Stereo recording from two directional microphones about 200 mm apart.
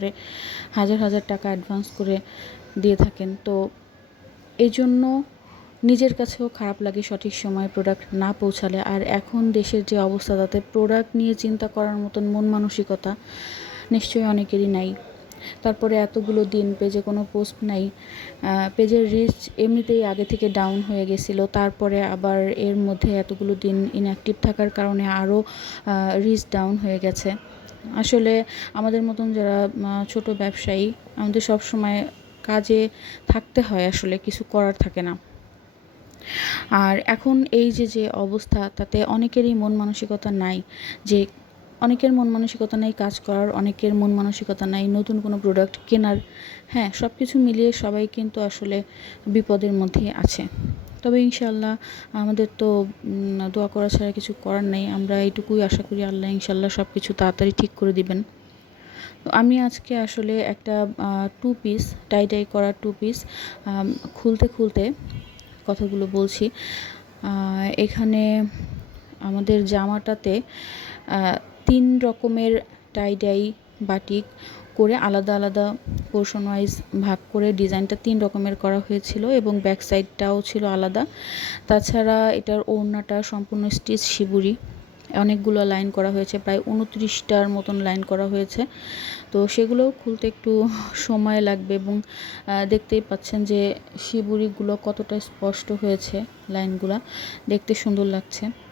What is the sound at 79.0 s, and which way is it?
Speech, 30° left (ahead or behind).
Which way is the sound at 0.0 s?
25° left (ahead or behind).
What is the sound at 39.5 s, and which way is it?
Speech, 25° left (ahead or behind).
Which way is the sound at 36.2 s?
40° left (ahead or behind).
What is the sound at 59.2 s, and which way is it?
Speech, 35° left (ahead or behind).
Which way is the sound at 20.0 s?
25° left (ahead or behind).